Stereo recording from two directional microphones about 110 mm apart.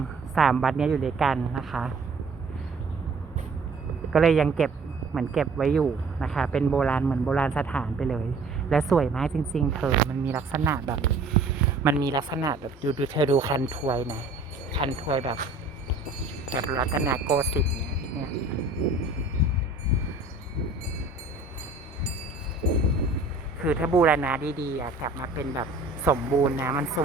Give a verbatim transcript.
สามวัดนี้อยู่ด้วยกันนะคะก็เลยยังเก็บเหมือนเก็บไว้อยู่นะคะเป็นโบราณเหมือนโบราณสถานไปเลยและสวยมากจริงๆเธอมันมีลักษณะแบบมันมีลักษณะแบบดูดูเธอดูคันถวยนะคันถวยแบบแบบรัตนโกสินทร์เนี่ยคือถ้าบูรณะดีๆกลับมาเป็นแบบสมบูรณ์นะมันสวย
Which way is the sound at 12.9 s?
55° right (ahead or behind).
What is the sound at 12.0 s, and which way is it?
Speech, 35° right (ahead or behind).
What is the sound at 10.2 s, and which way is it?
Speech, 20° right (ahead or behind).